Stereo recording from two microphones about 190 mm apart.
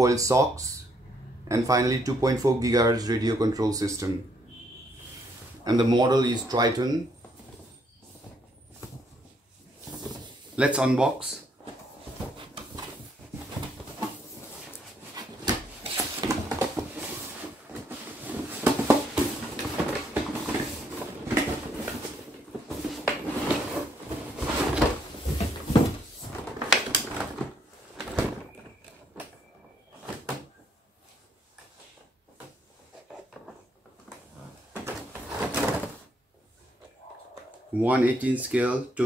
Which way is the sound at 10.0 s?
5° right (ahead or behind).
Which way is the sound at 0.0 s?
15° right (ahead or behind).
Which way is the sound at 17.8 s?
10° right (ahead or behind).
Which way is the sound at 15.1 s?
20° right (ahead or behind).